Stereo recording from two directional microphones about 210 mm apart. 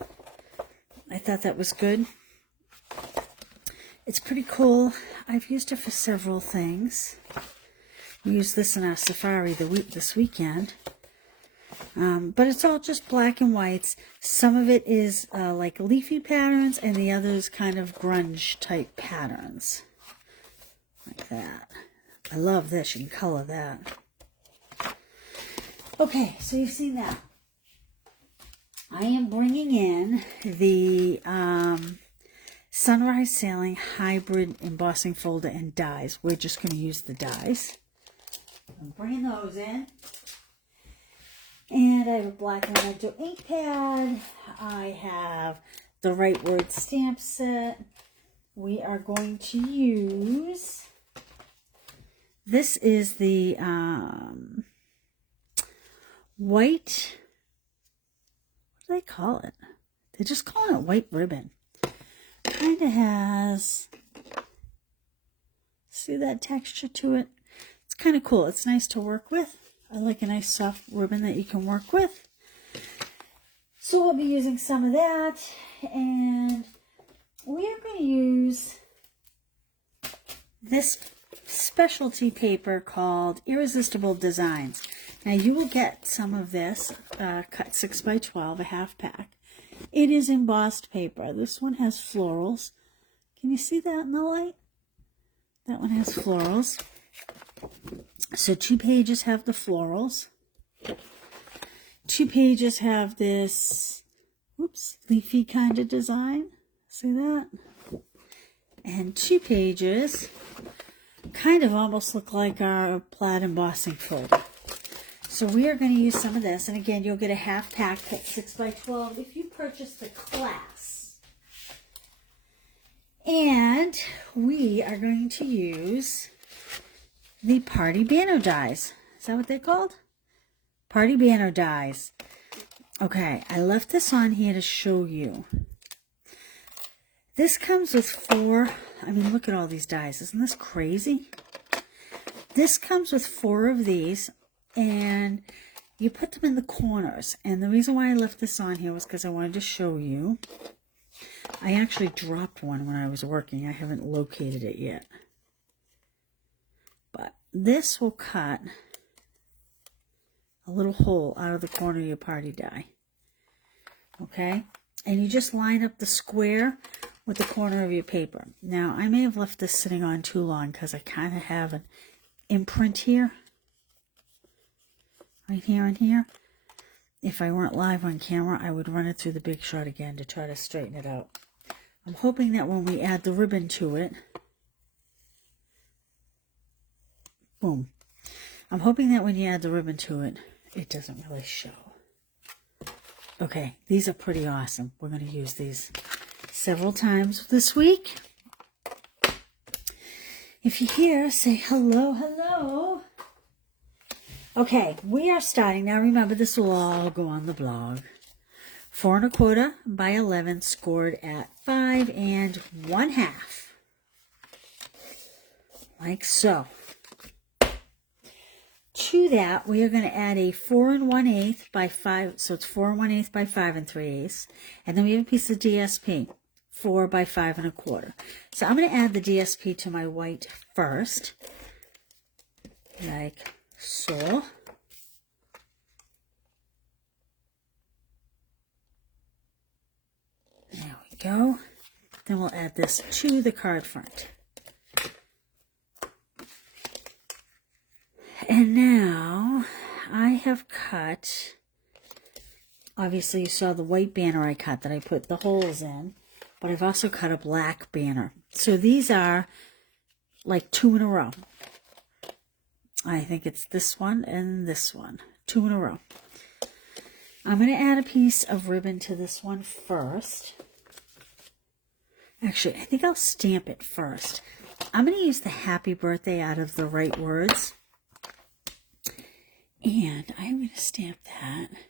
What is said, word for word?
I thought that was good. It's pretty cool. I've used it for several things. We used this in our safari the week, this weekend. Um, but it's all just black and whites. Some of it is uh, like leafy patterns, and the others kind of grunge type patterns. Like that. I love this. You can color that. Okay, so you've seen that. I am bringing in the um, Sunrise Sailing Hybrid Embossing Folder and dies. We're just going to use the dies. I'm bringing those in. And I have a black and magenta ink pad. I have the Right Word stamp set. We are going to use, this is the um, white, what do they call it? They're just calling it white ribbon. Kind of has, see that texture to it? It's kind of cool. It's nice to work with. I like a nice soft ribbon that you can work with. So we'll be using some of that. And we are going to use this specialty paper called Irresistible Designs. Now you will get some of this uh, cut six by twelve, a half pack. It is embossed paper. This one has florals. Can you see that in the light? That one has florals. So two pages have the florals. Two pages have this, whoops, leafy kind of design. See that? And two pages kind of almost look like our plaid embossing folder. So we are going to use some of this. And again, you'll get a half pack cut six by twelve if you purchase the class. And we are going to use the Party Bano dies. Is that what they're called? Party Bano dies. Okay, I left this on here to show you. This comes with four, I mean, look at all these dies. Isn't this crazy? This comes with four of these, and you put them in the corners. And the reason why I left this on here was because I wanted to show you. I actually dropped one when I was working. I haven't located it yet. But this will cut a little hole out of the corner of your party die. Okay? And you just line up the square with the corner of your paper. Now, I may have left this sitting on too long because I kind of have an imprint here. Right here and here. If I weren't live on camera, I would run it through the Big Shot again to try to straighten it out. I'm hoping that when we add the ribbon to it, boom. I'm hoping that when you add the ribbon to it, it doesn't really show. Okay, these are pretty awesome. We're going to use these several times this week. If you're here, say hello, hello. Okay, we are starting. Now remember, this will all go on the blog. Four and a quarter by eleven scored at five and one half. Like so. To that, we are going to add a four and one eighth by five, so it's four and one eighth by five and three eighths, and then we have a piece of D S P, four by five and a quarter. So I'm going to add the D S P to my white first, like so. There we go. Then we'll add this to the card front. And now I have cut, obviously you saw the white banner I cut that I put the holes in, but I've also cut a black banner. So these are like two in a row. I think it's this one and this one, two in a row. I'm going to add a piece of ribbon to this one first. Actually, I think I'll stamp it first. I'm going to use the happy birthday out of the Right Words. And I'm going to stamp that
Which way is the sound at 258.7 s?
50° right (ahead or behind).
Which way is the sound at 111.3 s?
40° right (ahead or behind).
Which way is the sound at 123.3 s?
45° right (ahead or behind).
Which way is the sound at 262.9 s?
55° right (ahead or behind).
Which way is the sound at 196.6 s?
45° right (ahead or behind).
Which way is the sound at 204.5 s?
40° right (ahead or behind).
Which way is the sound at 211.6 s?
50° right (ahead or behind).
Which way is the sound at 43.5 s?
20° right (ahead or behind).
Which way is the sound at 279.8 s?
45° right (ahead or behind).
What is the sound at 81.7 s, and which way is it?
Speech, 55° right (ahead or behind).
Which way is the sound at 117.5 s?
45° right (ahead or behind).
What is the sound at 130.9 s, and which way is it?
Speech, 50° right (ahead or behind).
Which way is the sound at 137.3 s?
50° right (ahead or behind).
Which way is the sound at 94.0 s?
35° right (ahead or behind).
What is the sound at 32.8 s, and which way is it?
Speech, 50° right (ahead or behind).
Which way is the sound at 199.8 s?
35° right (ahead or behind).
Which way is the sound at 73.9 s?
30° right (ahead or behind).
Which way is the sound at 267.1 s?
45° right (ahead or behind).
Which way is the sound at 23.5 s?
50° right (ahead or behind).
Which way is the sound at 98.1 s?
50° right (ahead or behind).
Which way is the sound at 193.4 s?
50° right (ahead or behind).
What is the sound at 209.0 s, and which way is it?
Speech, 50° right (ahead or behind).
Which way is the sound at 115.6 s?
50° right (ahead or behind).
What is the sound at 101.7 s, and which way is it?
Speech, 40° right (ahead or behind).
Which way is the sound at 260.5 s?
50° right (ahead or behind).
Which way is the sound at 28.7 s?
30° right (ahead or behind).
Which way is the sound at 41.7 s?
40° right (ahead or behind).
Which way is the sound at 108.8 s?
45° right (ahead or behind).